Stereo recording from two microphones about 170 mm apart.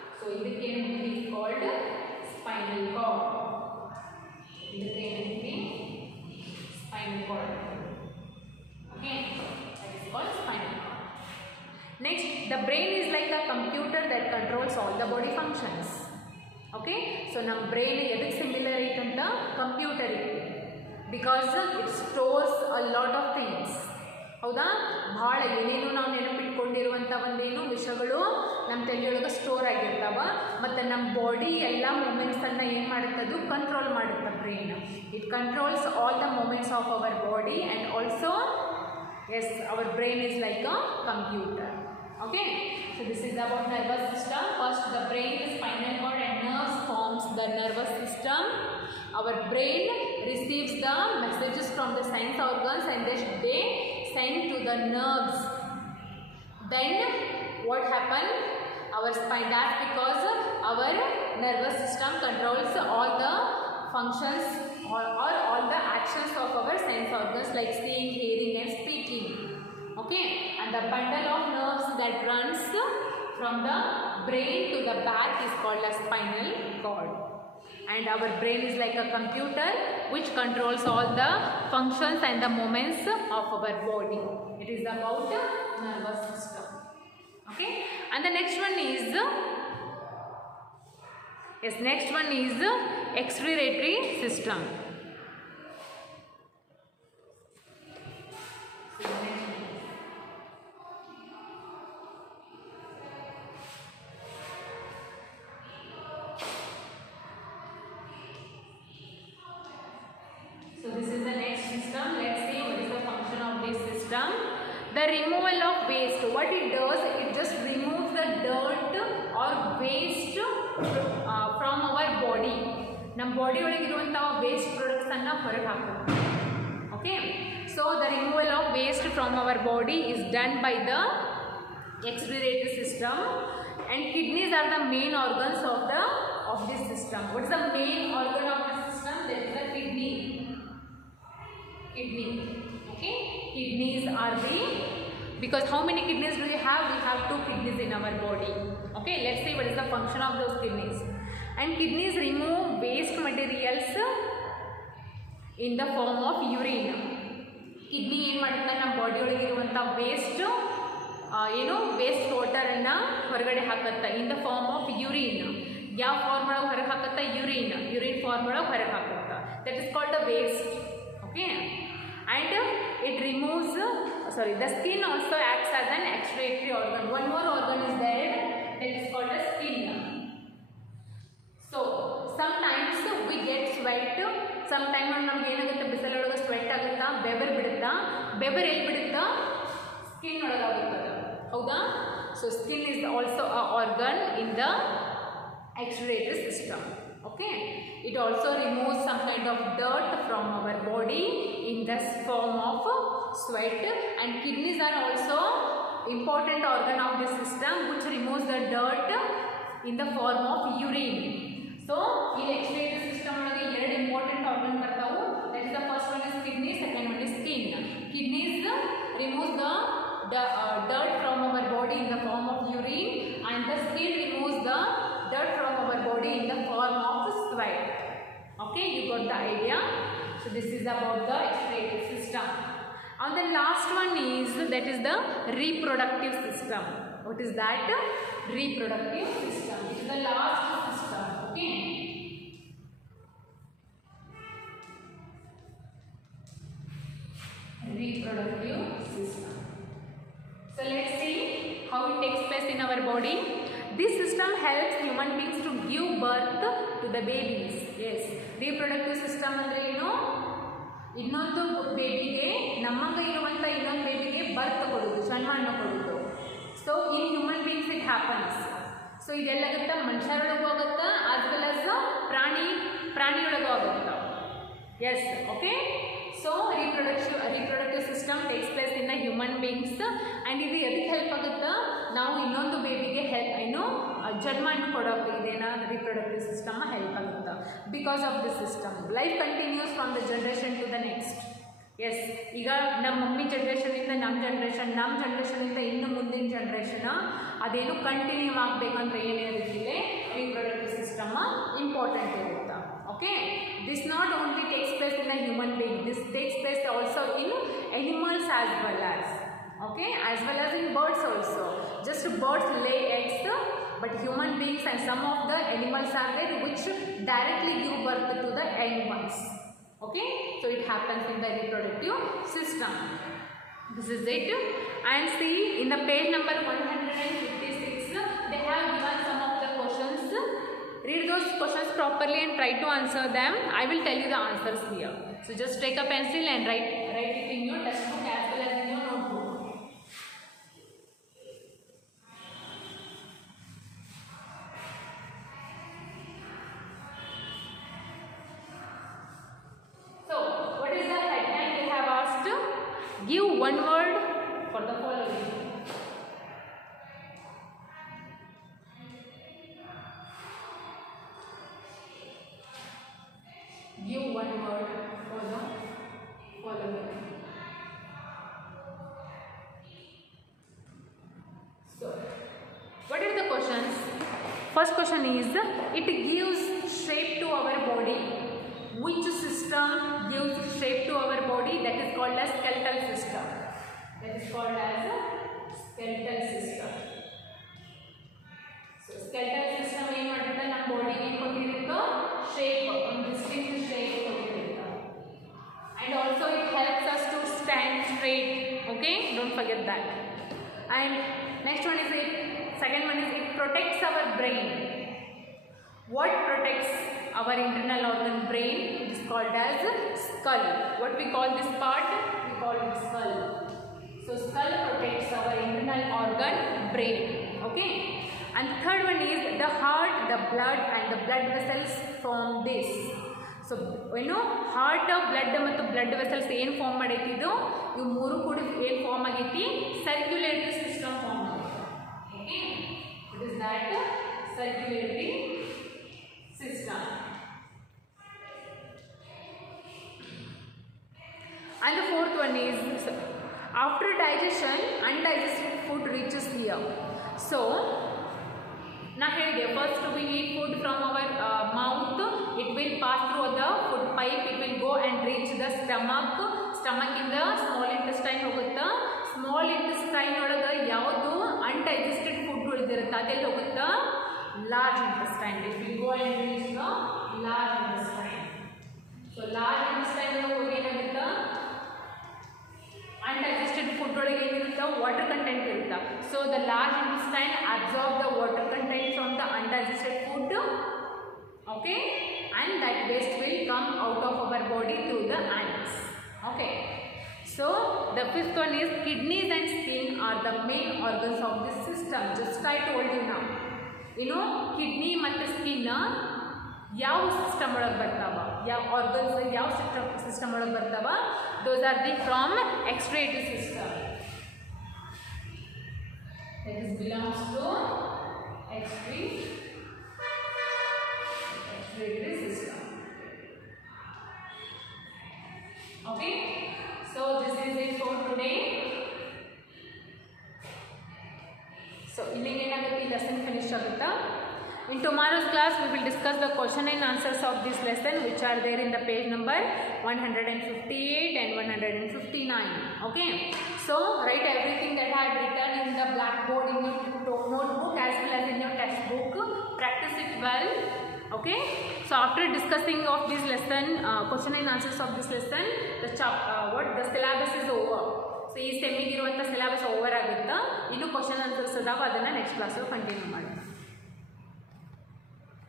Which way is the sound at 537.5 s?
15° left (ahead or behind).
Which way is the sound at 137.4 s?
10° left (ahead or behind).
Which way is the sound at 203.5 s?
20° left (ahead or behind).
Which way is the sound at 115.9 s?
10° left (ahead or behind).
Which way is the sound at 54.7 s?
25° left (ahead or behind).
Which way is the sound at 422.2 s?
20° left (ahead or behind).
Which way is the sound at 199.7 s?
20° left (ahead or behind).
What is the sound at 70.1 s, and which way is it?
A woman's voice, 20° left (ahead or behind).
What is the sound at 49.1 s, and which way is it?
A woman's voice, 25° left (ahead or behind).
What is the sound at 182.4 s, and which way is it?
A woman's voice, 20° left (ahead or behind).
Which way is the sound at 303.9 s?
15° left (ahead or behind).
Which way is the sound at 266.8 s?
15° left (ahead or behind).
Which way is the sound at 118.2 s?
10° left (ahead or behind).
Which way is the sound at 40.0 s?
15° left (ahead or behind).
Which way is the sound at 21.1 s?
15° left (ahead or behind).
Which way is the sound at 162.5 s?
15° left (ahead or behind).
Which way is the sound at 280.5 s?
15° left (ahead or behind).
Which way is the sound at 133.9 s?
10° left (ahead or behind).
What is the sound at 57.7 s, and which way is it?
A woman's voice, 20° left (ahead or behind).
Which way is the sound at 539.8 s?
10° left (ahead or behind).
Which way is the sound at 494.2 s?
15° left (ahead or behind).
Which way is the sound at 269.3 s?
15° left (ahead or behind).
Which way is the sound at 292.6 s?
10° left (ahead or behind).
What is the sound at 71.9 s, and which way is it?
A woman's voice, 30° left (ahead or behind).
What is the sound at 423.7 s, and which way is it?
A woman's voice, 15° left (ahead or behind).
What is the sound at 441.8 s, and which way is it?
A woman's voice, 15° left (ahead or behind).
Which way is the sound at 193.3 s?
10° left (ahead or behind).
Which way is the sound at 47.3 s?
30° left (ahead or behind).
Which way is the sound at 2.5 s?
Centre (ahead or behind).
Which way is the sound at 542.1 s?
5° left (ahead or behind).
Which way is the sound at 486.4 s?
15° left (ahead or behind).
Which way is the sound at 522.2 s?
10° left (ahead or behind).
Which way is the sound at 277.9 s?
15° left (ahead or behind).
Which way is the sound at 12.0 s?
10° left (ahead or behind).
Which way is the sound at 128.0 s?
15° left (ahead or behind).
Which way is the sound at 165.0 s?
10° left (ahead or behind).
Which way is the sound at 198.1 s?
20° left (ahead or behind).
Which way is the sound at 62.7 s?
20° left (ahead or behind).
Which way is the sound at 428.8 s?
10° left (ahead or behind).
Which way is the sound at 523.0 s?
15° left (ahead or behind).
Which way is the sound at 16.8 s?
15° left (ahead or behind).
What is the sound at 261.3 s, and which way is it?
Music, 15° left (ahead or behind).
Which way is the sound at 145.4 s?
Centre (ahead or behind).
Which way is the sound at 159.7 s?
10° left (ahead or behind).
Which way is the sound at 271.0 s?
20° left (ahead or behind).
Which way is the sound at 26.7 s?
15° left (ahead or behind).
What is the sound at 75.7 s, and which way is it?
A woman's voice, 25° left (ahead or behind).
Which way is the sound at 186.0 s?
15° left (ahead or behind).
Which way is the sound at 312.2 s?
15° left (ahead or behind).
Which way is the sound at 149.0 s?
5° left (ahead or behind).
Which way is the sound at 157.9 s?
20° left (ahead or behind).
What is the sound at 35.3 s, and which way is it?
A woman's voice, 15° left (ahead or behind).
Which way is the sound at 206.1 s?
15° left (ahead or behind).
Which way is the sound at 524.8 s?
15° left (ahead or behind).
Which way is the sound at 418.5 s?
15° left (ahead or behind).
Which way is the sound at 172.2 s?
10° left (ahead or behind).